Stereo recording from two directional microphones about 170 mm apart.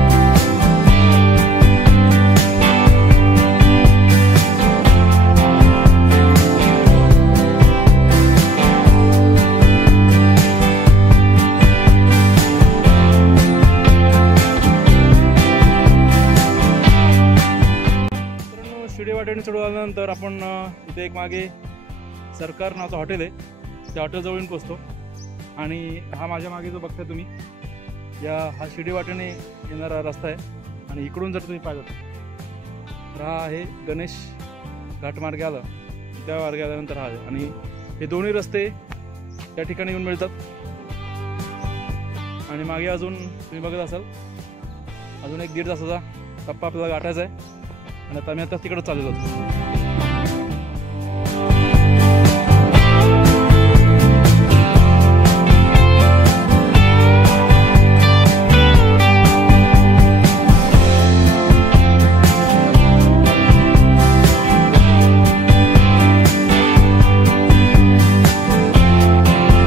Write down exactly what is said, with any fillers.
शिडे वाटेने चढून आल्यानंतर आपण इथे एक मागे सरकार नावाचं हॉटेल आहे, त्या हॉटेलजवळ येऊन पोचतो. आणि हा माझ्या मागे जो बघताय तुम्ही, या हा शिडे वाटेने येणारा रस्ता आहे. आणि इकडून जर तुम्ही पाहिलं तर हा आहे गणेश घाट मार्गे आला, त्या मार्गे आल्यानंतर हा आहे. आणि हे दोन्ही रस्ते त्या ठिकाणी येऊन मिळतात. आणि मागे अजून तुम्ही बघत असाल अजून एक दीड तासाचा टप्पा आपल्याला गाठायचा आहे. आणि आता आम्ही आता तिकडे चालू जातो.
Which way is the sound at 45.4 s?
15° right (ahead or behind).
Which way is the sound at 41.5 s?
40° right (ahead or behind).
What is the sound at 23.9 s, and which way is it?
Speech, 15° right (ahead or behind).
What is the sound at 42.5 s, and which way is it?
Speech, 10° right (ahead or behind).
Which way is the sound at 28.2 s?
20° right (ahead or behind).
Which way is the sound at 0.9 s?
40° right (ahead or behind).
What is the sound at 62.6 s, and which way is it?
Music, 40° right (ahead or behind).